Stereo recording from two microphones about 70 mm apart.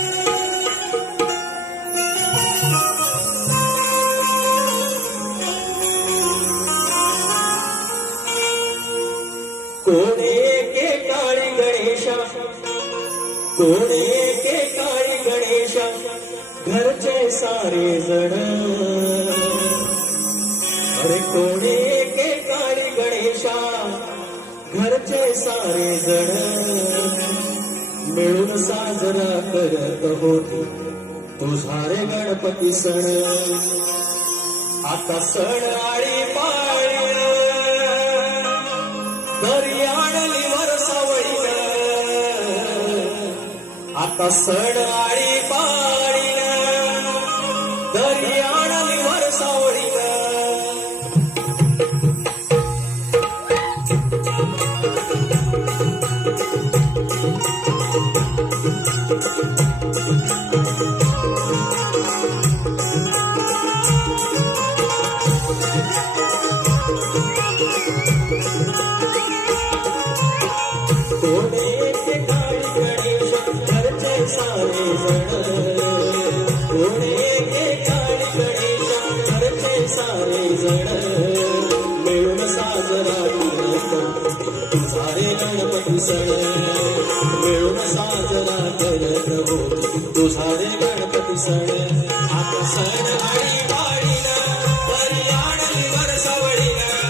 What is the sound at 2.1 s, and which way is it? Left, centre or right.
Music, left.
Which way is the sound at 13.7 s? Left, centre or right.
Left.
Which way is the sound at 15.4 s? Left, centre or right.
Left.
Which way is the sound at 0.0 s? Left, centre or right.
Left.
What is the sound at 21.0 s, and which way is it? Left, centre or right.
Music, left.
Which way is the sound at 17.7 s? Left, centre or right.
Left.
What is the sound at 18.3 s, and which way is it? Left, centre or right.
Mantra, left.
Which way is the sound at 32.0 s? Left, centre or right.
Left.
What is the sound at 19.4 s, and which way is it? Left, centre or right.
Music, left.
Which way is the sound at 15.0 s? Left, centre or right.
Left.